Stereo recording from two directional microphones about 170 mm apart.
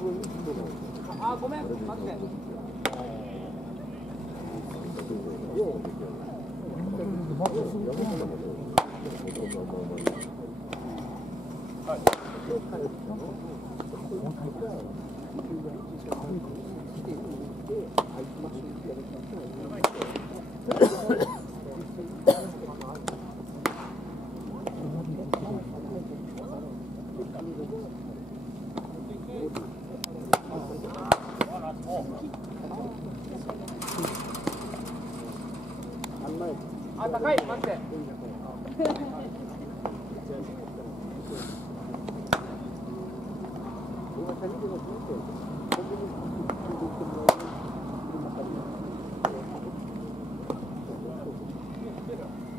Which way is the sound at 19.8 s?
5° right (ahead or behind).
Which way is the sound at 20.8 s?
25° left (ahead or behind).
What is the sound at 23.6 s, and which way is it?
Chop, centre (ahead or behind).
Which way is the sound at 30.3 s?
Centre (ahead or behind).